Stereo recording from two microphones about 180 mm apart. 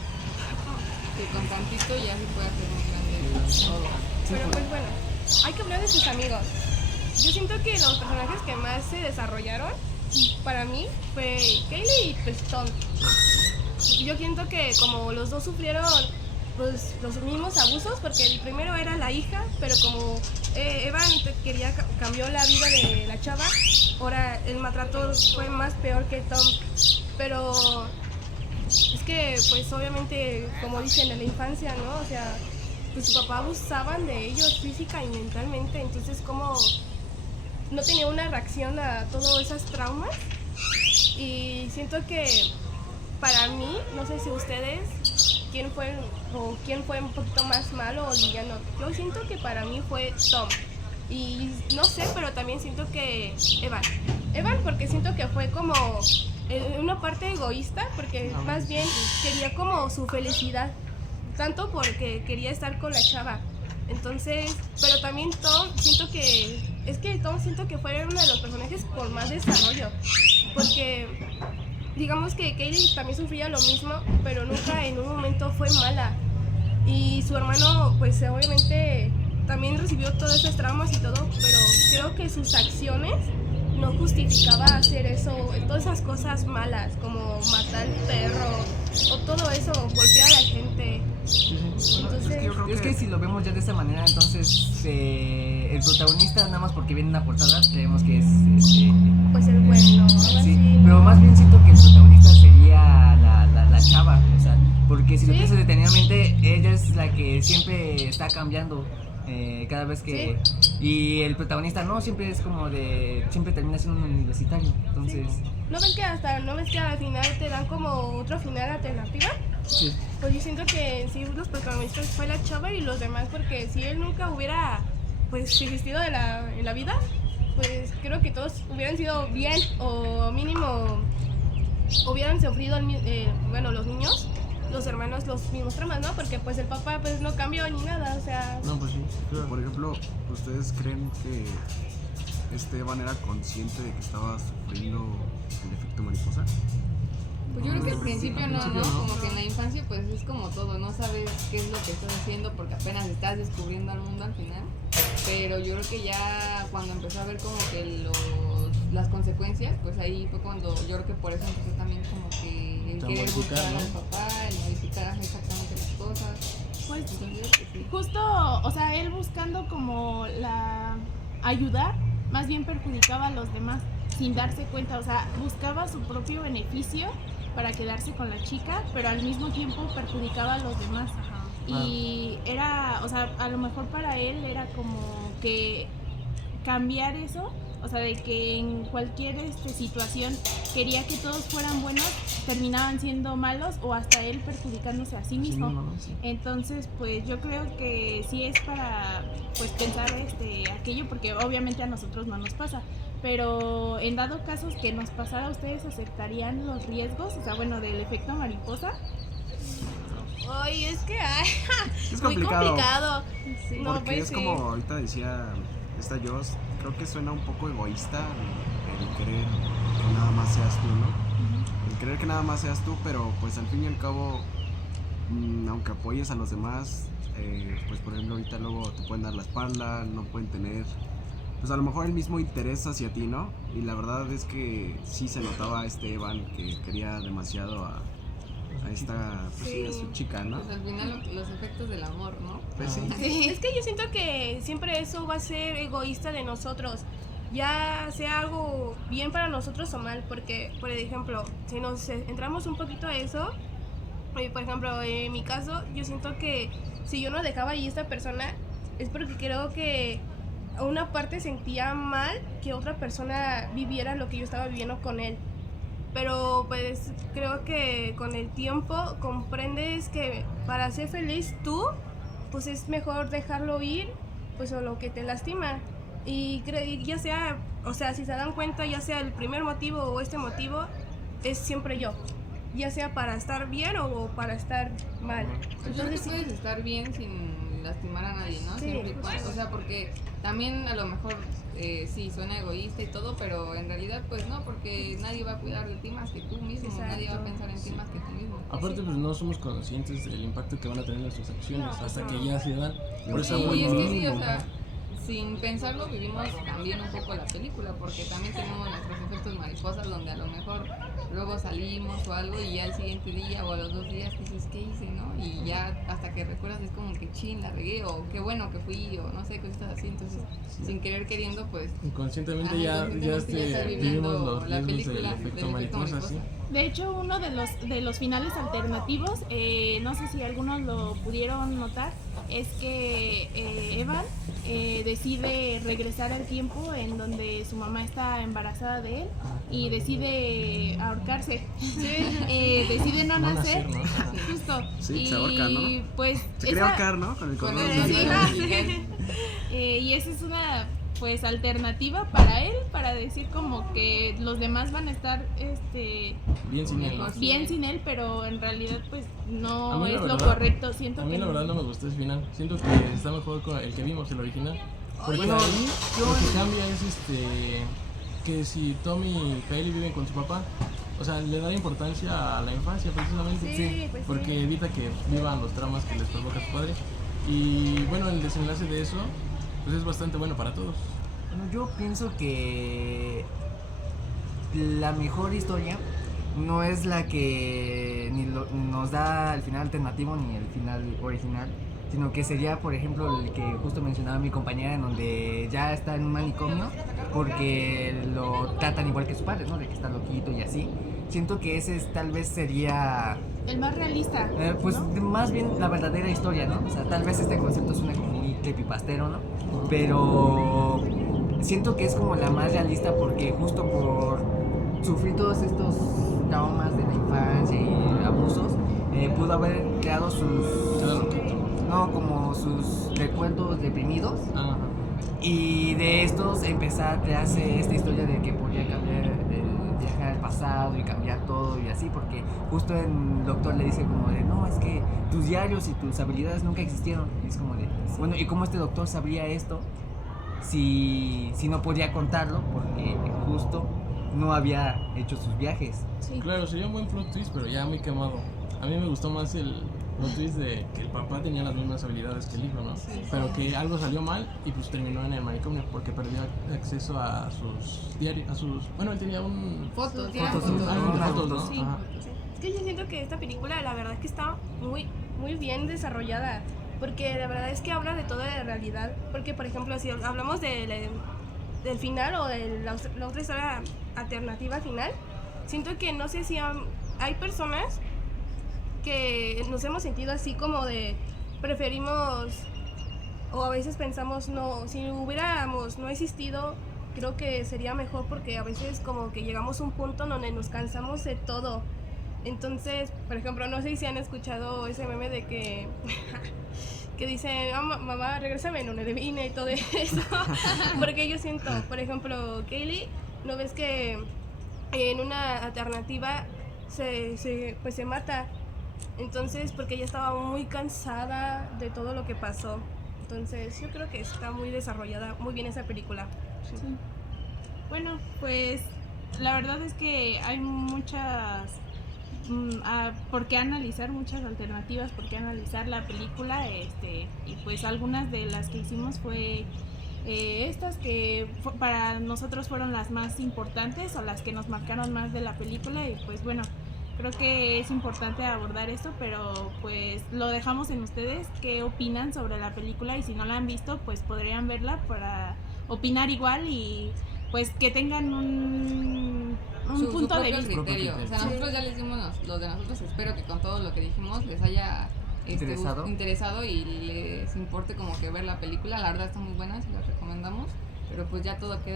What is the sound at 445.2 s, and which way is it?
Speech, 10° right (ahead or behind).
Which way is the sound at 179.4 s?
70° right (ahead or behind).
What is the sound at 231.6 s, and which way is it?
Speech, 15° left (ahead or behind).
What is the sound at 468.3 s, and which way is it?
Speech, 5° left (ahead or behind).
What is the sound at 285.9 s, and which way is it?
Speech, 30° right (ahead or behind).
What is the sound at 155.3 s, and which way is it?
Speech, 30° right (ahead or behind).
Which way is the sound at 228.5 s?
15° left (ahead or behind).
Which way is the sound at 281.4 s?
5° left (ahead or behind).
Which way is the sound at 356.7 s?
20° right (ahead or behind).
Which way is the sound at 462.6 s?
5° left (ahead or behind).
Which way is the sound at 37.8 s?
5° left (ahead or behind).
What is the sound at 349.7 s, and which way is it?
A woman's voice, 25° left (ahead or behind).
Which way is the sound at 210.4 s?
10° left (ahead or behind).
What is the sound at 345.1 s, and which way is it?
A woman's voice, 25° left (ahead or behind).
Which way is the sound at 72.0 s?
10° left (ahead or behind).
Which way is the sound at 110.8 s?
10° right (ahead or behind).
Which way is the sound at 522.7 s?
25° left (ahead or behind).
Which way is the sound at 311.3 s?
30° right (ahead or behind).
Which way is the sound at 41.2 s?
5° left (ahead or behind).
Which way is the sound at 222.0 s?
15° left (ahead or behind).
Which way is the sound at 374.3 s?
20° right (ahead or behind).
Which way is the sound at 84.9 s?
5° left (ahead or behind).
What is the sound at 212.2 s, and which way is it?
Speech, 15° left (ahead or behind).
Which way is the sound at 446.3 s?
25° right (ahead or behind).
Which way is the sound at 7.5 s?
5° left (ahead or behind).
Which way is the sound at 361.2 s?
20° right (ahead or behind).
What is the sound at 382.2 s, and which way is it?
Speech, 15° right (ahead or behind).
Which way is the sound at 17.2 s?
5° left (ahead or behind).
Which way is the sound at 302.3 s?
25° right (ahead or behind).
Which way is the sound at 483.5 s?
5° left (ahead or behind).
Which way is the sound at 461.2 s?
15° right (ahead or behind).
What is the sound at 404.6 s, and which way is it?
Speech, 10° right (ahead or behind).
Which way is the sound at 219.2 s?
20° left (ahead or behind).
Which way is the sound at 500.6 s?
25° left (ahead or behind).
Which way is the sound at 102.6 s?
10° right (ahead or behind).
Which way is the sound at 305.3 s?
30° right (ahead or behind).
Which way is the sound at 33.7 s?
5° left (ahead or behind).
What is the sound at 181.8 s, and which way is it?
A woman's voice, 25° left (ahead or behind).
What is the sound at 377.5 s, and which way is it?
Speech, 20° right (ahead or behind).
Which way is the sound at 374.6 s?
20° right (ahead or behind).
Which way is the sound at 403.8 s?
25° left (ahead or behind).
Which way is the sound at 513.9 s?
5° left (ahead or behind).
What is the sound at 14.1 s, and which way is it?
Speech, 5° left (ahead or behind).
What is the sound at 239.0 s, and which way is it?
A woman's voice, 15° left (ahead or behind).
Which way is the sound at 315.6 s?
30° right (ahead or behind).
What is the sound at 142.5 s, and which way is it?
Speech, 15° left (ahead or behind).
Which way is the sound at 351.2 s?
25° left (ahead or behind).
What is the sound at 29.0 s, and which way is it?
Speech, 5° left (ahead or behind).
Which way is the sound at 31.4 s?
5° left (ahead or behind).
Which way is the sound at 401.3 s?
10° right (ahead or behind).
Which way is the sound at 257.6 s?
5° left (ahead or behind).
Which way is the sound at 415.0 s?
15° right (ahead or behind).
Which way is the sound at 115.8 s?
5° left (ahead or behind).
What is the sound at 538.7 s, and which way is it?
Speech, 25° left (ahead or behind).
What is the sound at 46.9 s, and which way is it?
A woman's voice, 10° left (ahead or behind).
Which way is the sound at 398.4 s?
10° right (ahead or behind).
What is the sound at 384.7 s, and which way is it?
Speech, 15° right (ahead or behind).